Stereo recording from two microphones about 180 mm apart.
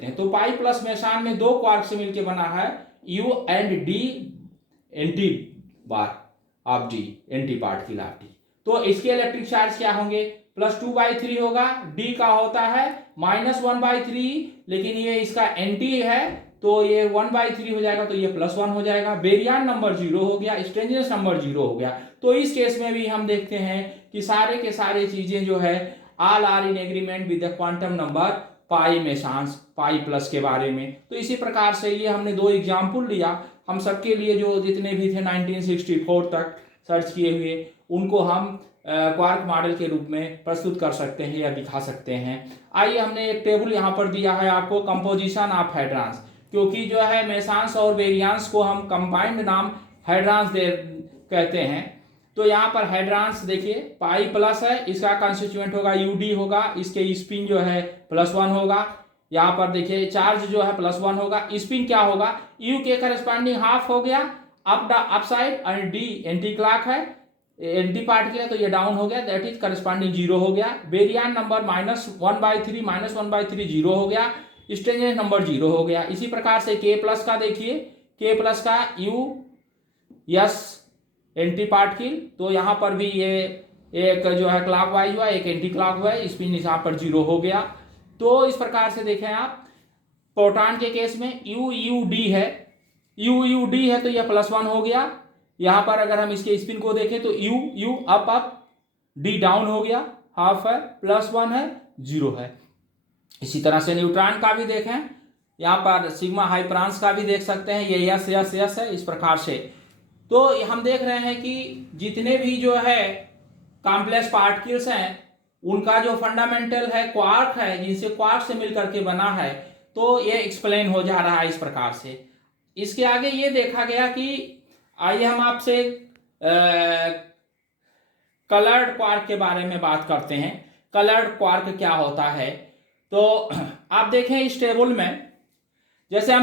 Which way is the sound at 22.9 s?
40° right (ahead or behind).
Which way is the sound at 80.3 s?
30° right (ahead or behind).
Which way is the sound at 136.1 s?
35° right (ahead or behind).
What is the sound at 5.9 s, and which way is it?
A man's voice, 40° right (ahead or behind).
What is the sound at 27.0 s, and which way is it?
Speech, 35° right (ahead or behind).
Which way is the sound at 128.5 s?
40° right (ahead or behind).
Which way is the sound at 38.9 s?
35° right (ahead or behind).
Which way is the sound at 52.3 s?
35° right (ahead or behind).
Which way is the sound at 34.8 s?
35° right (ahead or behind).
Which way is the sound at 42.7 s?
35° right (ahead or behind).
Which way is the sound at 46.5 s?
35° right (ahead or behind).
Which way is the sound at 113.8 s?
35° right (ahead or behind).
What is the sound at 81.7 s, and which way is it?
Speech, 30° right (ahead or behind).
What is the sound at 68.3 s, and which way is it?
Speech, 30° right (ahead or behind).